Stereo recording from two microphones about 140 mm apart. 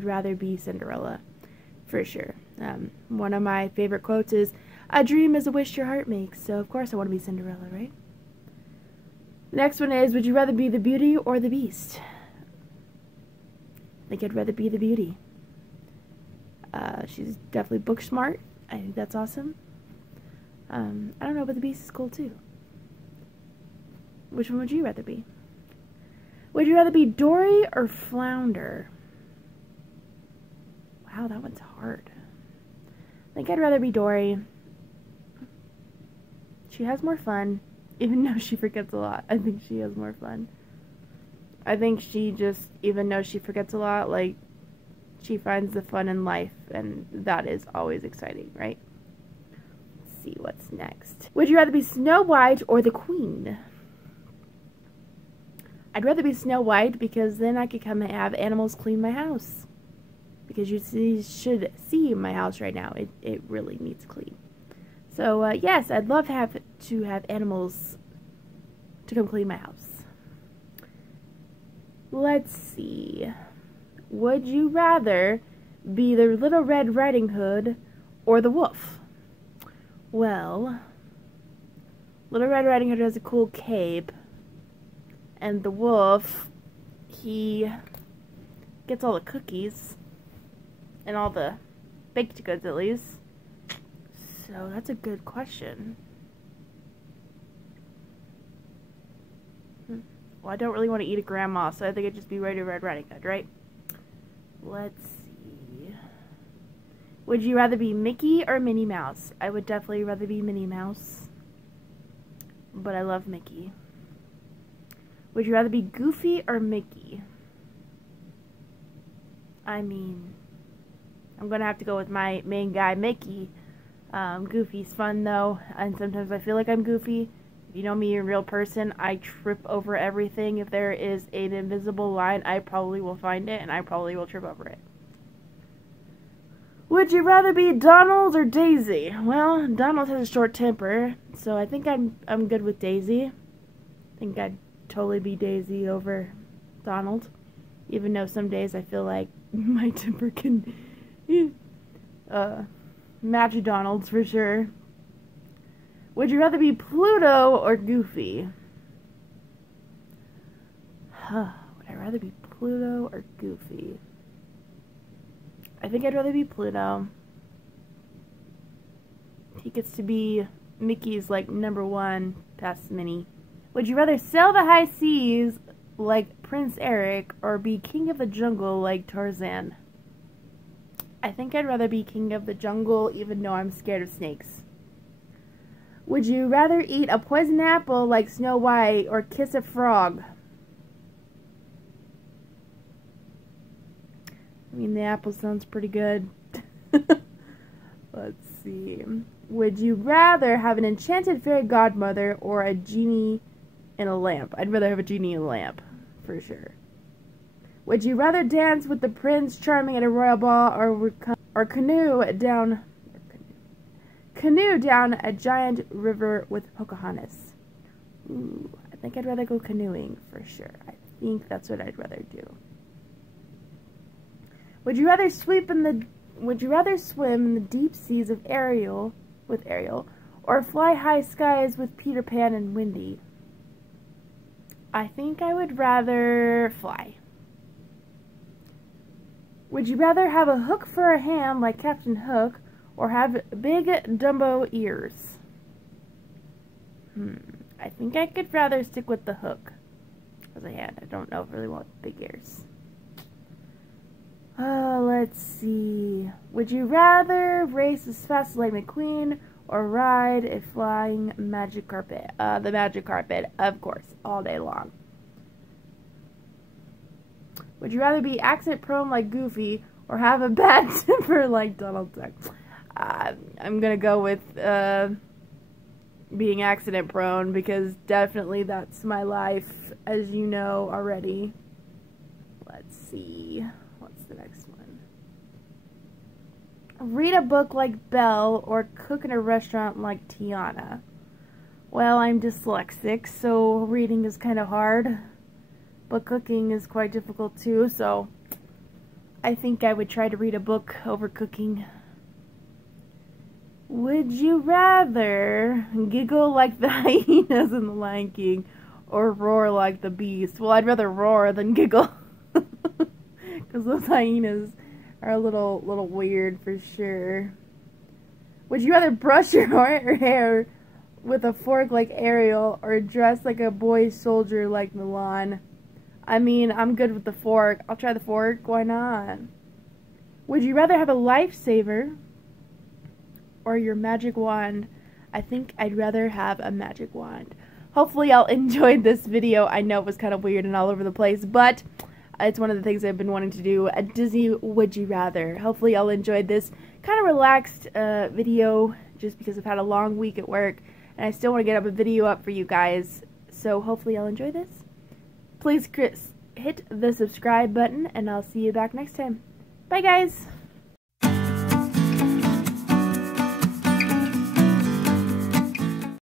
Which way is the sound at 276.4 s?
10° left (ahead or behind).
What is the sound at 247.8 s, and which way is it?
Speech, 10° left (ahead or behind).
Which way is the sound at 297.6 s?
15° left (ahead or behind).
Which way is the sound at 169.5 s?
5° left (ahead or behind).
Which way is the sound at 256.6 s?
20° left (ahead or behind).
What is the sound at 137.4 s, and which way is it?
A woman's voice, 15° left (ahead or behind).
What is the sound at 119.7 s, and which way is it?
A woman's voice, 15° left (ahead or behind).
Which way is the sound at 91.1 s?
5° left (ahead or behind).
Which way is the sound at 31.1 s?
Centre (ahead or behind).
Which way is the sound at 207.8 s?
20° left (ahead or behind).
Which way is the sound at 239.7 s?
20° left (ahead or behind).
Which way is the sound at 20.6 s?
Centre (ahead or behind).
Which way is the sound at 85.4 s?
Centre (ahead or behind).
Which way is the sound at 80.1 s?
Centre (ahead or behind).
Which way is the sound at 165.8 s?
5° left (ahead or behind).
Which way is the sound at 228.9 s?
15° left (ahead or behind).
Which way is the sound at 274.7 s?
5° left (ahead or behind).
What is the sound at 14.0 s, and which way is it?
Speech, centre (ahead or behind).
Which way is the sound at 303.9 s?
15° left (ahead or behind).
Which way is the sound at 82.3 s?
Centre (ahead or behind).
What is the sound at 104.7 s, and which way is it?
A woman's voice, 10° left (ahead or behind).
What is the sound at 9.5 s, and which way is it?
Speech, 10° left (ahead or behind).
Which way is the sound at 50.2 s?
10° left (ahead or behind).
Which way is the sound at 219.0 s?
10° left (ahead or behind).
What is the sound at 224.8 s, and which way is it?
Speech, 15° left (ahead or behind).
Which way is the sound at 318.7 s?
20° left (ahead or behind).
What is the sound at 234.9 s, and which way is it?
Speech, 10° left (ahead or behind).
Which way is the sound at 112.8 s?
5° left (ahead or behind).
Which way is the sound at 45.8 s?
5° left (ahead or behind).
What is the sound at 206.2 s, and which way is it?
Speech, 15° left (ahead or behind).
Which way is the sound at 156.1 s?
15° left (ahead or behind).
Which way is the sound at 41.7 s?
10° left (ahead or behind).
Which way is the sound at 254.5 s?
15° left (ahead or behind).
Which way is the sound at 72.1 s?
10° left (ahead or behind).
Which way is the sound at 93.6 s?
15° left (ahead or behind).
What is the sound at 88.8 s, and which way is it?
Speech, 5° left (ahead or behind).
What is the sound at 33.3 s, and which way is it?
Speech, 10° left (ahead or behind).